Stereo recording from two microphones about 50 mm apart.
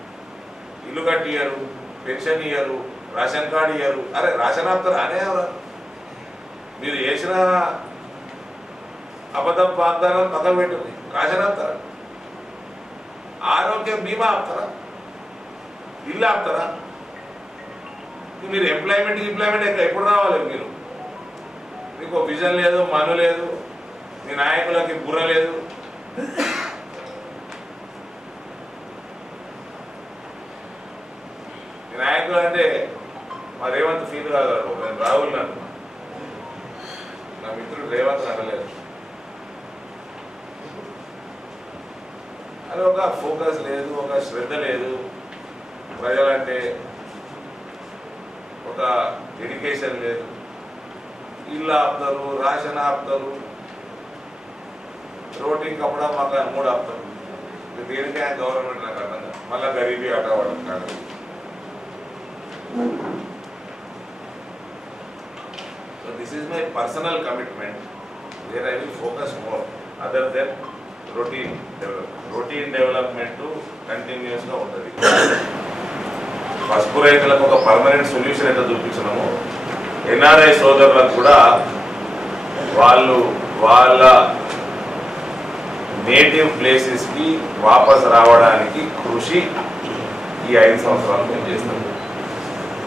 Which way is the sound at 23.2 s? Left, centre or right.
Centre.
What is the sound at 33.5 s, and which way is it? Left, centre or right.
A man's voice, centre.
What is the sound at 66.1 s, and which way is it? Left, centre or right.
A man's voice, centre.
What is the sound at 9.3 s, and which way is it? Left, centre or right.
A man's voice, centre.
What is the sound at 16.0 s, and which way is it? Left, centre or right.
A man's voice, centre.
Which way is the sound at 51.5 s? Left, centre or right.
Centre.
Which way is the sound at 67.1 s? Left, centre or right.
Centre.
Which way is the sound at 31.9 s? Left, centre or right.
Centre.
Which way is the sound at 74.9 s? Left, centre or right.
Centre.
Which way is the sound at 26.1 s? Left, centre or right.
Centre.